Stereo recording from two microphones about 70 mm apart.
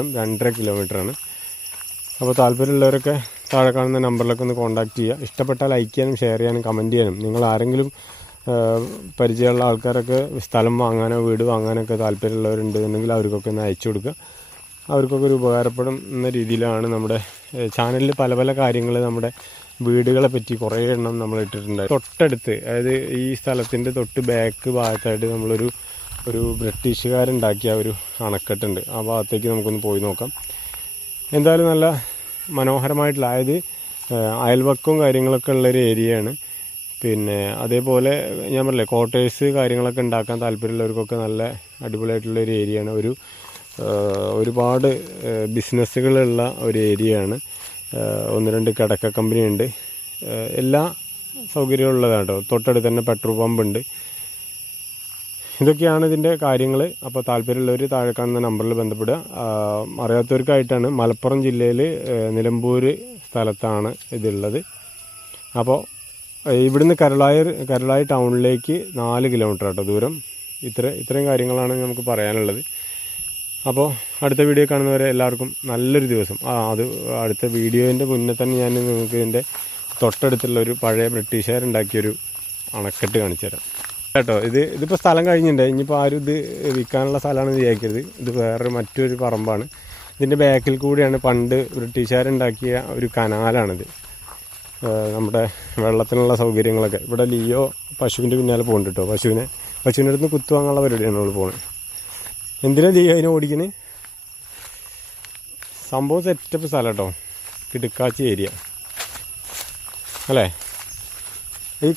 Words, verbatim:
രണ്ടര കിലോമീറ്ററാണ്. അപ്പോൾ താല്പര്യമുള്ളവരൊക്കെ താഴെ കാണുന്ന നമ്പറിലൊക്കെ ഒന്ന് കോൺടാക്റ്റ് ചെയ്യുക. ഇഷ്ടപ്പെട്ടാൽ ലൈക്ക് ചെയ്യാനും ഷെയർ ചെയ്യാനും കമൻറ്റ് ചെയ്യാനും, നിങ്ങൾ ആരെങ്കിലും പരിചയമുള്ള ആൾക്കാരൊക്കെ സ്ഥലം വാങ്ങാനോ വീട് വാങ്ങാനൊക്കെ താല്പര്യമുള്ളവരുണ്ടെന്നുണ്ടെങ്കിൽ അവർക്കൊക്കെ ഒന്ന് അയച്ചു കൊടുക്കുക. അവർക്കൊക്കെ ഒരു ഉപകാരപ്പെടുന്ന രീതിയിലാണ് നമ്മുടെ ചാനലിൽ പല പല കാര്യങ്ങൾ നമ്മുടെ വീടുകളെ പറ്റി കുറേ എണ്ണം നമ്മൾ ഇട്ടിട്ടുണ്ട്. തൊട്ടടുത്ത്, അതായത് ഈ സ്ഥലത്തിൻ്റെ തൊട്ട് ബാക്ക് ഭാഗത്തായിട്ട് നമ്മളൊരു ഒരു ബ്രിട്ടീഷുകാരുണ്ടാക്കിയ ഒരു അണക്കെട്ടുണ്ട്. ആ ഭാഗത്തേക്ക് നമുക്കൊന്ന് പോയി നോക്കാം. എന്തായാലും നല്ല മനോഹരമായിട്ടുള്ള, അതായത് അയൽവക്കവും കാര്യങ്ങളൊക്കെ ഉള്ളൊരു ഏരിയയാണ്. പിന്നെ അതേപോലെ ഞാൻ പറഞ്ഞില്ലേ, ക്വാർട്ടേഴ്സ് കാര്യങ്ങളൊക്കെ ഉണ്ടാക്കാൻ താല്പര്യമുള്ളവർക്കൊക്കെ നല്ല അടിപൊളിയായിട്ടുള്ളൊരു ഏരിയയാണ്. ഒരു ഒരുപാട് ബിസിനസ്സുകളുള്ള ഒരു ഏരിയയാണ്. ഒന്ന് രണ്ട് കിടക്ക കമ്പനി ഉണ്ട്. എല്ലാ സൗകര്യവും ഉള്ളതാണ് കേട്ടോ. തൊട്ടടുത്ത് തന്നെ പെട്രോൾ പമ്പ് ഉണ്ട്. ഇതൊക്കെയാണ് ഇതിൻ്റെ കാര്യങ്ങൾ. അപ്പോൾ താല്പര്യമുള്ളവർ താഴെ കാണുന്ന നമ്പറിൽ ബന്ധപ്പെടുക. അറിയാത്തവർക്കായിട്ടാണ്, മലപ്പുറം ജില്ലയിൽ നിലമ്പൂർ സ്ഥലത്താണ് ഇതുള്ളത്. അപ്പോൾ ഇവിടുന്ന് കരളായി കരളായി ടൗണിലേക്ക് നാല് കിലോമീറ്റർ കേട്ടോ ദൂരം. ഇത്ര ഇത്രയും കാര്യങ്ങളാണ് നമുക്ക് പറയാനുള്ളത്. അപ്പോൾ അടുത്ത വീഡിയോ കാണുന്നവരെ എല്ലാവർക്കും നല്ലൊരു ദിവസം. ആ അത് അടുത്ത വീഡിയോൻ്റെ മുന്നേ തന്നെ ഞാൻ നിങ്ങൾക്ക് ഇതിൻ്റെ തൊട്ടടുത്തുള്ള ഒരു പഴയ ബ്രിട്ടീഷുകാരുണ്ടാക്കിയൊരു അണക്കെട്ട് കാണിച്ചു തരാം കേട്ടോ. ഇത് ഇതിപ്പോൾ സ്ഥലം കഴിഞ്ഞിട്ടുണ്ട്. ഇനിയിപ്പോൾ ആരും ഇത് വിൽക്കാനുള്ള സ്ഥലമാണെന്ന് വിചാരിക്കരുത്. ഇത് വേറെ മറ്റൊരു പറമ്പാണ്. ഇതിൻ്റെ ബാക്കിൽ കൂടിയാണ് പണ്ട് ബ്രിട്ടീഷുകാരുണ്ടാക്കിയ ഒരു കനാലാണിത്. നമ്മുടെ വെള്ളത്തിനുള്ള സൗകര്യങ്ങളൊക്കെ. ഇവിടെ ലിയോ പശുവിൻ്റെ പിന്നാലെ പോകുന്നുണ്ട് കേട്ടോ. പശുവിനെ പശുവിൻ്റെ അടുത്ത് കുത്തു വാങ്ങാനുള്ള പരിപാടിയാണ് നമ്മൾ പോകുന്നത്. എന്തിനാ ലിയോ അതിനെ ഓടിക്കുന്നത്? സംഭവം സെറ്റപ്പ് സ്ഥലം കേട്ടോ. കിടുക്കാച്ചി ഏരിയ അല്ലേ? ഈ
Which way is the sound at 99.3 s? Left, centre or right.
Left.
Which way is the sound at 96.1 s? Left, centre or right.
Left.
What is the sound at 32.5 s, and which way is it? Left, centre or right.
Speech, left.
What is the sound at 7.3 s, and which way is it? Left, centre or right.
Speech, left.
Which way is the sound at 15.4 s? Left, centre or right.
Left.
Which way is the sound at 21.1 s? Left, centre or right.
Left.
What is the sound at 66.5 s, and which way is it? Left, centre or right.
Speech, left.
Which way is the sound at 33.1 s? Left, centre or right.
Left.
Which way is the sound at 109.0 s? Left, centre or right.
Centre.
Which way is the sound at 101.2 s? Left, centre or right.
Left.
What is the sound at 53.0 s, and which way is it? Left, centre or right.
Speech, left.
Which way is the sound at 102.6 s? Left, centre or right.
Left.